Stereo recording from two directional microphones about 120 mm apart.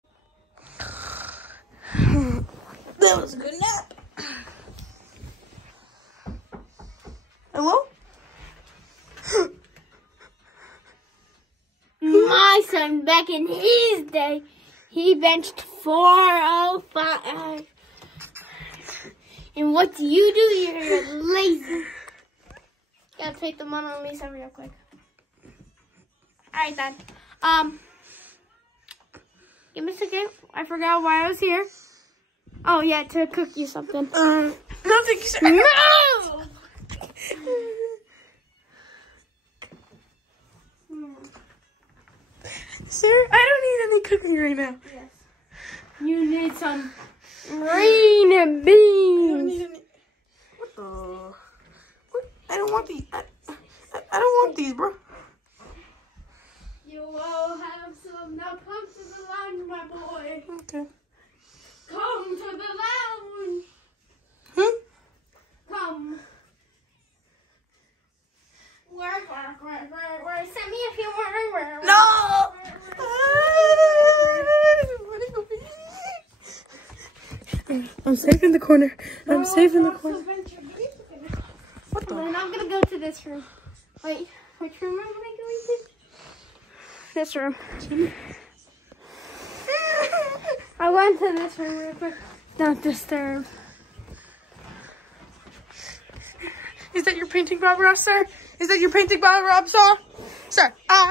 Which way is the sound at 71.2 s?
5° right (ahead or behind).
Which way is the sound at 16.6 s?
Centre (ahead or behind).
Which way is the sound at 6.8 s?
30° right (ahead or behind).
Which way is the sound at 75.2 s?
40° right (ahead or behind).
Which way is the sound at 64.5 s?
10° right (ahead or behind).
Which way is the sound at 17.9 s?
20° right (ahead or behind).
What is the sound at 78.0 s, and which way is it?
A woman's voice, 5° right (ahead or behind).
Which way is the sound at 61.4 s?
5° right (ahead or behind).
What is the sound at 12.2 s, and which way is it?
Child singing, centre (ahead or behind).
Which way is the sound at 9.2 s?
20° right (ahead or behind).